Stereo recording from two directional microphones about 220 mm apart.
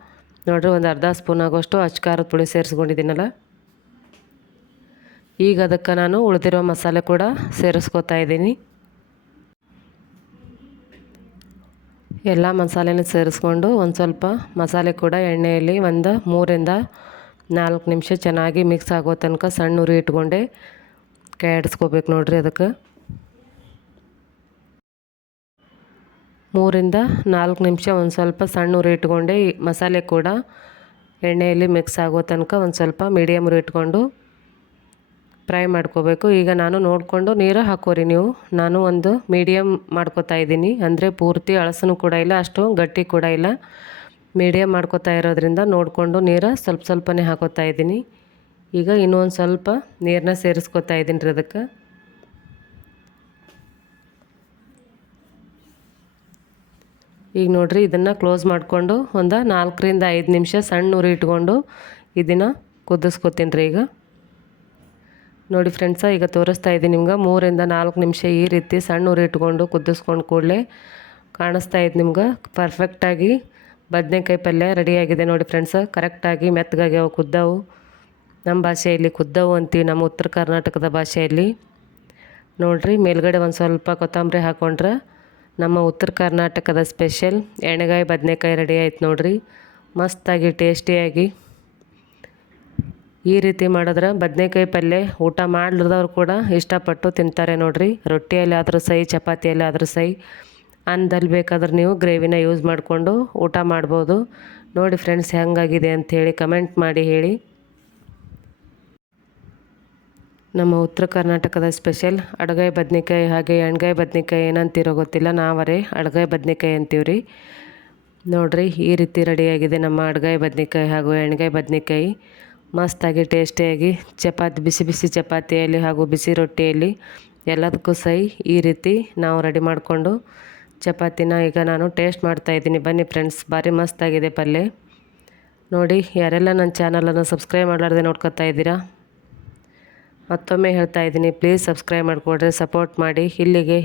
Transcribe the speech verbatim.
ನೋಡಿರಿ ಒಂದು ಅರ್ಧ ಸ್ಪೂನ್ ಆಗೋಷ್ಟು ಅಚ್ಚ ಖಾರದ ಪುಡಿ ಸೇರಿಸ್ಕೊಂಡಿದ್ದೀನಲ್ಲ. ಈಗ ಅದಕ್ಕೆ ನಾನು ಉಳಿದಿರೋ ಮಸಾಲೆ ಕೂಡ ಸೇರಿಸ್ಕೊತಾ ಇದ್ದೀನಿ. ಎಲ್ಲ ಮಸಾಲೆನ ಸೇರಿಸ್ಕೊಂಡು ಒಂದು ಸ್ವಲ್ಪ ಮಸಾಲೆ ಕೂಡ ಎಣ್ಣೆಯಲ್ಲಿ ಒಂದು ಮೂರಿಂದ ನಾಲ್ಕು ನಿಮಿಷ ಚೆನ್ನಾಗಿ ಮಿಕ್ಸ್ ಆಗೋ ತನಕ ಸಣ್ಣ ಉರಿ ಇಟ್ಕೊಂಡೆ ಕೈ ಆಡಿಸ್ಕೋಬೇಕು ನೋಡಿರಿ. ಅದಕ್ಕೆ ಮೂರಿಂದ ನಾಲ್ಕು ನಿಮಿಷ ಒಂದು ಸ್ವಲ್ಪ ಸಣ್ಣ ಉರಿ ಇಟ್ಕೊಂಡೆ ಈ ಮಸಾಲೆ ಕೂಡ ಎಣ್ಣೆಯಲ್ಲಿ ಮಿಕ್ಸ್ ಆಗೋ ತನಕ ಒಂದು ಸ್ವಲ್ಪ ಮೀಡಿಯಮ್ ಉರಿ ಇಟ್ಕೊಂಡು ಫ್ರೈ ಮಾಡ್ಕೋಬೇಕು. ಈಗ ನಾನು ನೋಡಿಕೊಂಡು ನೀರು ಹಾಕೋರಿ ನೀವು. ನಾನು ಒಂದು ಮೀಡಿಯಮ್ ಮಾಡ್ಕೋತಾ ಇದ್ದೀನಿ, ಅಂದರೆ ಪೂರ್ತಿ ಅಳಸನು ಕೂಡ ಇಲ್ಲ, ಅಷ್ಟು ಗಟ್ಟಿ ಕೂಡ ಇಲ್ಲ, ಮೀಡಿಯಮ್ ಮಾಡ್ಕೋತಾ ಇರೋದ್ರಿಂದ ನೋಡಿಕೊಂಡು ನೀರು ಸ್ವಲ್ಪ ಸ್ವಲ್ಪನೇ ಹಾಕೋತಾ ಇದ್ದೀನಿ. ಈಗ ಇನ್ನೊಂದು ಸ್ವಲ್ಪ ನೀರನ್ನ ಸೇರಿಸ್ಕೊತಾ ಇದ್ದೀನಿ ರೀ ಅದಕ್ಕೆ. ಈಗ ನೋಡಿರಿ ಇದನ್ನು ಕ್ಲೋಸ್ ಮಾಡಿಕೊಂಡು ಒಂದು ನಾಲ್ಕರಿಂದ ಐದು ನಿಮಿಷ ಸಣ್ಣ ಉರಿ ಇಟ್ಕೊಂಡು ಇದನ್ನು ಕುದಿಸ್ಕೊತೀನಿ ರೀ. ಈಗ ನೋಡಿ ಫ್ರೆಂಡ್ಸ, ಈಗ ತೋರಿಸ್ತಾ ಇದ್ದೀನಿ ನಿಮ್ಗೆ ಮೂರಿಂದ ನಾಲ್ಕು ನಿಮಿಷ ಈ ರೀತಿ ಸಣ್ಣ ಉರಿ ಇಟ್ಕೊಂಡು ಕುದಿಸ್ಕೊಂಡು ಕೂಡಲೇ ಕಾಣಿಸ್ತಾ ಇದ್ದು ನಿಮ್ಗೆ ಪರ್ಫೆಕ್ಟಾಗಿ ಬದನೆಕಾಯಿ ಪಲ್ಯ ರೆಡಿಯಾಗಿದೆ ನೋಡಿ ಫ್ರೆಂಡ್ಸ. ಕರೆಕ್ಟಾಗಿ ಮೆತ್ತಗಾಗಿ ಅವು ಕುದ್ದವು, ನಮ್ಮ ಭಾಷೆಯಲ್ಲಿ ಕುದ್ದವು ಅಂತೀವಿ, ನಮ್ಮ ಉತ್ತರ ಕರ್ನಾಟಕದ ಭಾಷೆಯಲ್ಲಿ. ನೋಡಿರಿ ಮೇಲ್ಗಡೆ ಒಂದು ಸ್ವಲ್ಪ ಕೊತ್ತಂಬರಿ ಹಾಕ್ಕೊಂಡ್ರೆ ನಮ್ಮ ಉತ್ತರ ಕರ್ನಾಟಕದ ಸ್ಪೆಷಲ್ ಎಣ್ಣೆಗಾಯಿ ಬದನೆಕಾಯಿ ರೆಡಿ ಆಯ್ತು ನೋಡಿರಿ. ಮಸ್ತಾಗಿ ಟೇಸ್ಟಿಯಾಗಿ ಈ ರೀತಿ ಮಾಡಿದ್ರೆ ಬದನೆಕಾಯಿ ಪಲ್ಯ ಊಟ ಮಾಡ್ಲಿದವ್ರು ಕೂಡ ಇಷ್ಟಪಟ್ಟು ತಿಂತಾರೆ ನೋಡಿರಿ. ರೊಟ್ಟಿಯಲ್ಲಿ ಆದರೂ ಸೈ, ಚಪಾತಿಯಲ್ಲಿ ಆದರೂ ಸೈ, ಅನ್ನದಲ್ಲಿ ಬೇಕಾದ್ರೆ ನೀವು ಗ್ರೇವಿನ ಯೂಸ್ ಮಾಡಿಕೊಂಡು ಊಟ ಮಾಡ್ಬೋದು. ನೋಡಿ ಫ್ರೆಂಡ್ಸ್ ಹೆಂಗಾಗಿದೆ ಅಂಥೇಳಿ ಕಮೆಂಟ್ ಮಾಡಿ ಹೇಳಿ. ನಮ್ಮ ಉತ್ತರ ಕರ್ನಾಟಕದ ಸ್ಪೆಷಲ್ ಅಡಗಾಯಿ ಬದನೆಕಾಯಿ, ಹಾಗೆ ಎಣ್ಗಾಯಿ ಬದನೆಕಾಯಿ ಏನಂತೀರೋ ಗೊತ್ತಿಲ್ಲ, ನಾವರೇ ಅಡಗಾಯಿ ಬದನೆಕಾಯಿ ಅಂತೀವಿ ರೀ. ನೋಡಿರಿ ಈ ರೀತಿ ರೆಡಿಯಾಗಿದೆ ನಮ್ಮ ಅಡಗಾಯಿ ಬದನೆಕಾಯಿ ಹಾಗೂ ಎಣ್ಗಾಯಿ ಬದನೆಕಾಯಿ. ಮಸ್ತಾಗಿ ಟೇಸ್ಟಿಯಾಗಿ ಚಪಾತಿ, ಬಿಸಿ ಬಿಸಿ ಚಪಾತಿಯಲ್ಲಿ ಹಾಗೂ ಬಿಸಿ ರೊಟ್ಟಿಯಲ್ಲಿ ಎಲ್ಲದಕ್ಕೂ ಸೈ ಈ ರೀತಿ ನಾವು ರೆಡಿ ಮಾಡಿಕೊಂಡು ಚಪಾತಿನ ಈಗ ನಾನು ಟೇಸ್ಟ್ ಮಾಡ್ತಾಯಿದ್ದೀನಿ. ಬನ್ನಿ ಫ್ರೆಂಡ್ಸ್, ಭಾರಿ ಮಸ್ತಾಗಿದೆ ಪಲ್ಯ. ನೋಡಿ ಯಾರೆಲ್ಲ ನನ್ನ ಚಾನಲನ್ನು ಸಬ್ಸ್ಕ್ರೈಬ್ ಮಾಡಲಾರ್ದೆ ನೋಡ್ಕೊತಾ ಇದ್ದೀರಾ, ಮತ್ತೊಮ್ಮೆ ಹೇಳ್ತಾ ಇದ್ದೀನಿ, ಪ್ಲೀಸ್ ಸಬ್ಸ್ಕ್ರೈಬ್ ಮಾಡಿಕೊಡ್ರಿ, ಸಪೋರ್ಟ್ ಮಾಡಿ. ಇಲ್ಲಿಗೆ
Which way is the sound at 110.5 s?
40° left (ahead or behind).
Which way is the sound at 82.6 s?
40° left (ahead or behind).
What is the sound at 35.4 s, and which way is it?
Speech, 45° left (ahead or behind).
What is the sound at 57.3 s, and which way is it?
Speech, 45° left (ahead or behind).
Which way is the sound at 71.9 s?
40° left (ahead or behind).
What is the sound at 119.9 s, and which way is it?
Speech, 45° left (ahead or behind).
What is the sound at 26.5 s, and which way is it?
Speech, 40° left (ahead or behind).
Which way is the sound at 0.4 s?
45° left (ahead or behind).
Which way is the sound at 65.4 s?
45° left (ahead or behind).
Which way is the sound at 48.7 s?
45° left (ahead or behind).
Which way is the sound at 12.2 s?
45° left (ahead or behind).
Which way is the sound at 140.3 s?
45° left (ahead or behind).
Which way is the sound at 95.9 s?
45° left (ahead or behind).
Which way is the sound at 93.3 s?
45° left (ahead or behind).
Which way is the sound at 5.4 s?
45° left (ahead or behind).